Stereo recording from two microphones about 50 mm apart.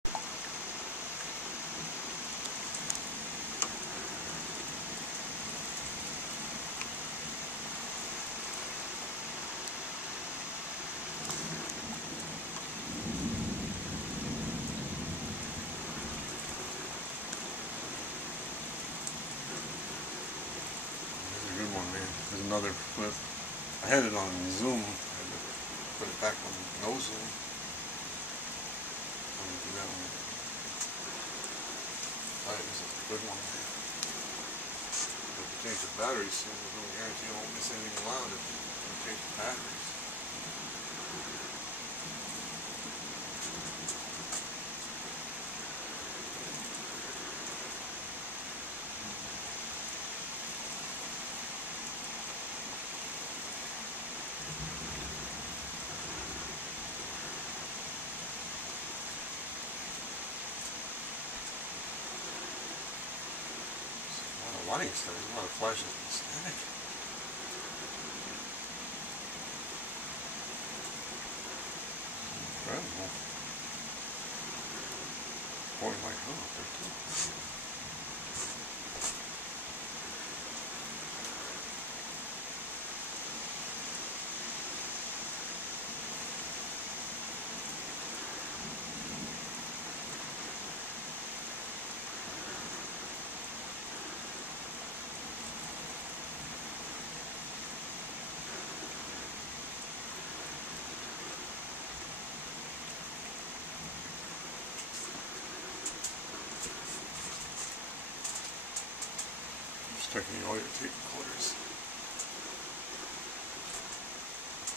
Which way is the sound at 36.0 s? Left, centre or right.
Left.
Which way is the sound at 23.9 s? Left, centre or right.
Left.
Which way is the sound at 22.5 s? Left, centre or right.
Left.